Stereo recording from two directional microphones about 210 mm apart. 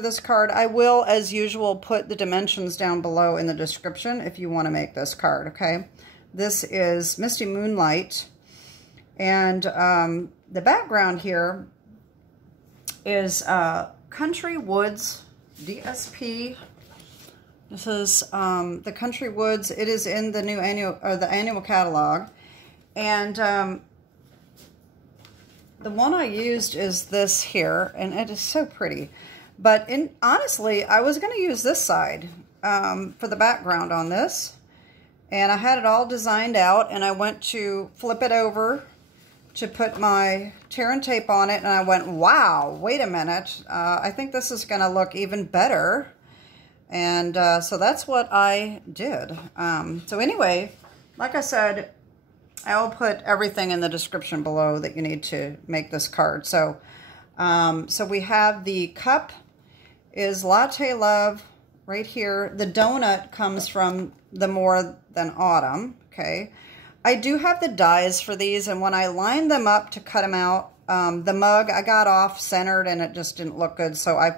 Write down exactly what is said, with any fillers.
this card. I will, as usual, put the dimensions down below in the description if you want to make this card, okay? This is Misty Moonlight, and um, the background here is uh, Country Woods D S P. This is um, the Country Woods. It is in the new annual, or the annual catalog, and um, the one I used is this here, and it is so pretty. But in, honestly, I was going to use this side um, for the background on this. And I had it all designed out, and I went to flip it over to put my tear and tape on it. And I went, wow, wait a minute. Uh, I think this is going to look even better. And uh, so that's what I did. Um, so anyway, like I said, I will put everything in the description below that you need to make this card. So, um, so we have the cup is Latte Love right here. The donut comes from the More Than Autumn, okay? I do have the dies for these, and when I lined them up to cut them out, um, the mug I got off centered and it just didn't look good, so I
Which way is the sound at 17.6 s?
10° left (ahead or behind).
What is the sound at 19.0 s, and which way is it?
A woman's voice, 15° left (ahead or behind).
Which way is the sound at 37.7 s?
15° left (ahead or behind).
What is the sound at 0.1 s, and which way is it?
Speech, 15° left (ahead or behind).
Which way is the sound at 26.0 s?
20° left (ahead or behind).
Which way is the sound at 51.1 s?
5° left (ahead or behind).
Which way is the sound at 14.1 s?
10° right (ahead or behind).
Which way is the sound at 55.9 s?
15° left (ahead or behind).